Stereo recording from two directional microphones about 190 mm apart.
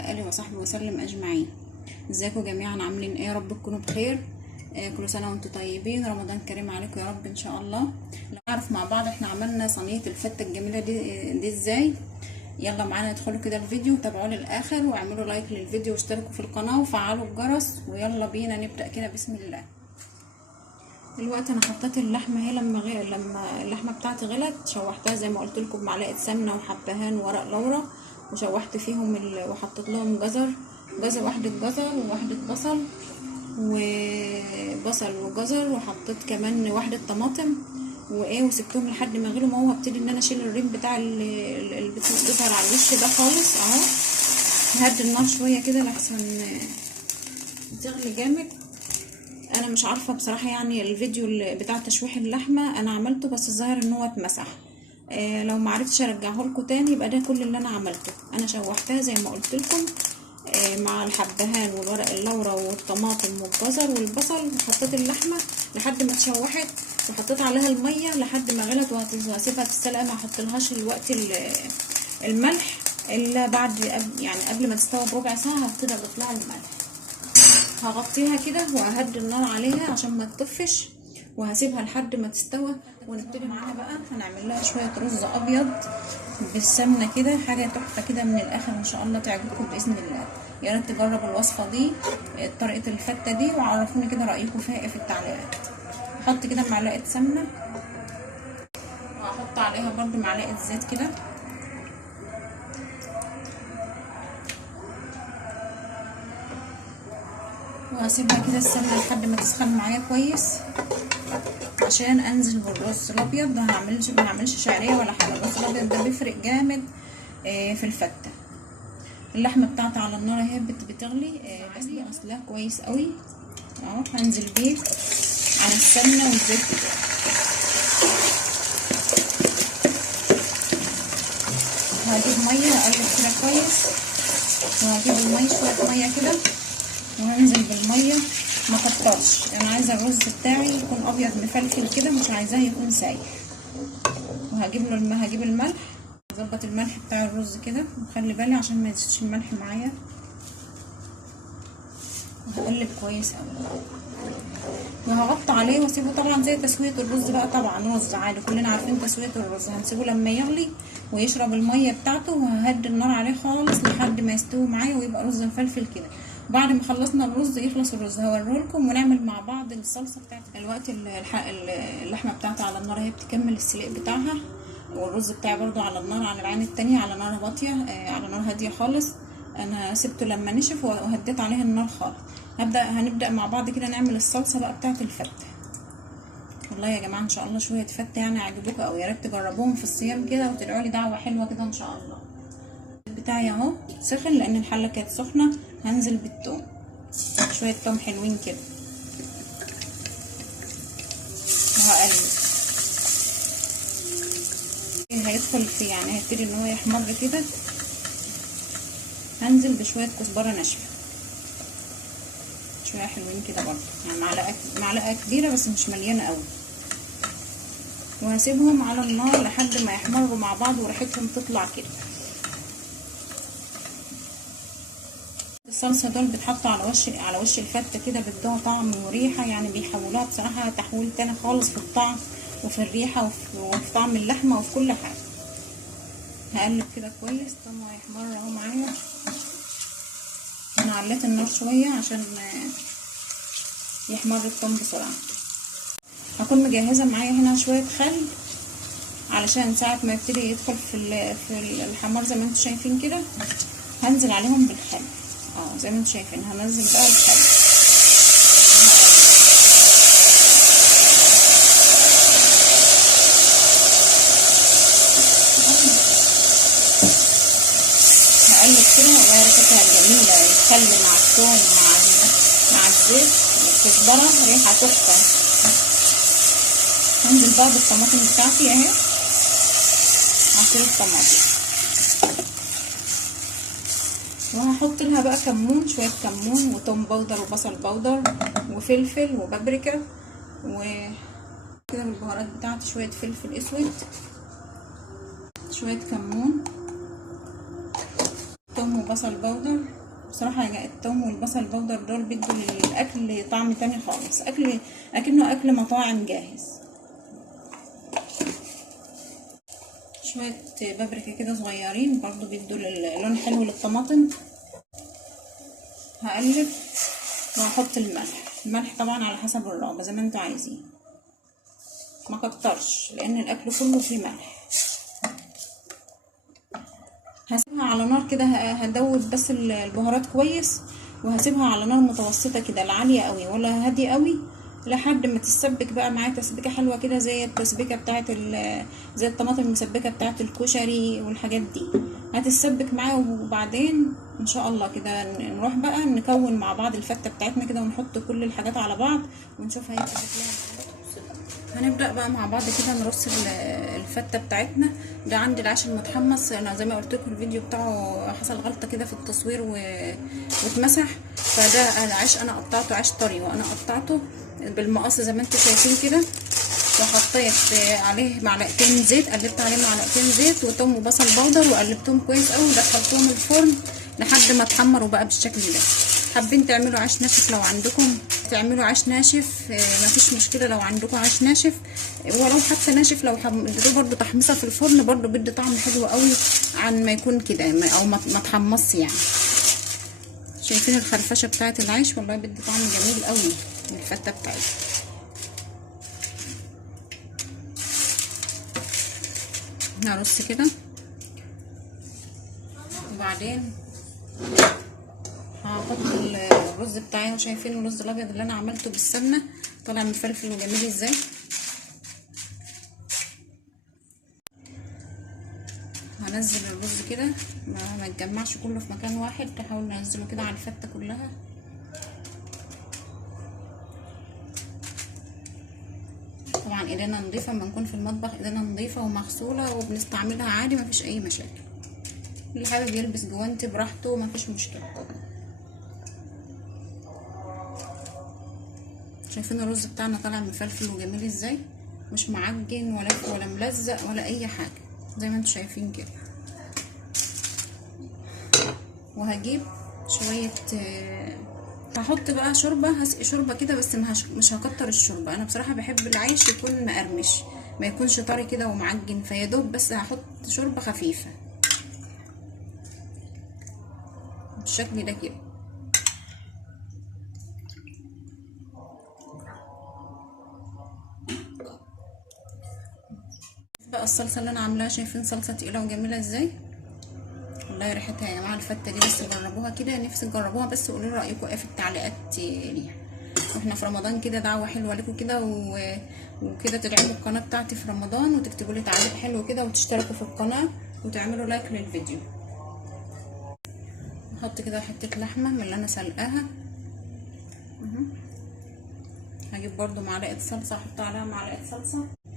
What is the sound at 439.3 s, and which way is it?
Speech, 50° left (ahead or behind).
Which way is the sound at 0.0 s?
35° left (ahead or behind).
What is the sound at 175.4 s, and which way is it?
A woman's voice, 40° right (ahead or behind).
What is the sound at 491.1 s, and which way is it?
A woman's voice, 50° left (ahead or behind).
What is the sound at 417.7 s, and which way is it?
A woman's voice, 45° left (ahead or behind).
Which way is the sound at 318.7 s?
40° right (ahead or behind).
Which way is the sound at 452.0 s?
50° left (ahead or behind).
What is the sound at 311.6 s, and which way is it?
A woman's voice, 40° right (ahead or behind).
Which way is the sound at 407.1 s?
40° left (ahead or behind).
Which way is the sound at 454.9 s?
50° left (ahead or behind).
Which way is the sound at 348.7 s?
40° right (ahead or behind).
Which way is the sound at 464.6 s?
50° left (ahead or behind).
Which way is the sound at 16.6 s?
40° left (ahead or behind).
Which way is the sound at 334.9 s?
40° right (ahead or behind).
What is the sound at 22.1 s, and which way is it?
Speech, 40° right (ahead or behind).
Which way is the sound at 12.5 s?
40° left (ahead or behind).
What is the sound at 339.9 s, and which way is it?
A woman's voice, 40° right (ahead or behind).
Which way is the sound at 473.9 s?
55° left (ahead or behind).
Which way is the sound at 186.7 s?
40° right (ahead or behind).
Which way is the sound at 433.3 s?
45° left (ahead or behind).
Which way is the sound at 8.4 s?
45° left (ahead or behind).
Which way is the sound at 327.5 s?
45° right (ahead or behind).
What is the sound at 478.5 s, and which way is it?
Cutlery, 50° left (ahead or behind).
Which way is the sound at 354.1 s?
55° left (ahead or behind).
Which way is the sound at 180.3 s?
40° right (ahead or behind).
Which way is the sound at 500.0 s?
50° left (ahead or behind).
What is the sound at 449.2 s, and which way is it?
A woman's voice, 40° left (ahead or behind).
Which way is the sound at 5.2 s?
35° left (ahead or behind).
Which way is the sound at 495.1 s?
45° left (ahead or behind).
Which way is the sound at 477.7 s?
50° left (ahead or behind).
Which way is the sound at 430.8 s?
50° left (ahead or behind).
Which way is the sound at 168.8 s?
45° right (ahead or behind).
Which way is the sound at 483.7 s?
50° left (ahead or behind).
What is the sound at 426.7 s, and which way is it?
A woman's voice, 45° left (ahead or behind).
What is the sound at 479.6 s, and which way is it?
A woman's voice, 50° left (ahead or behind).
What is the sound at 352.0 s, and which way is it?
Speech, 55° left (ahead or behind).